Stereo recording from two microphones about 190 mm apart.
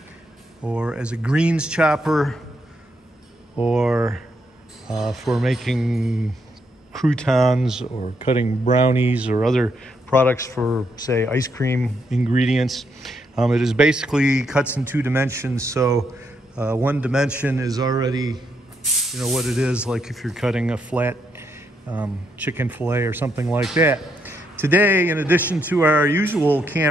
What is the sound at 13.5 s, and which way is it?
Speech, centre (ahead or behind).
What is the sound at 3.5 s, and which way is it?
Speech, 5° right (ahead or behind).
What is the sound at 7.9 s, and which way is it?
Speech, 30° left (ahead or behind).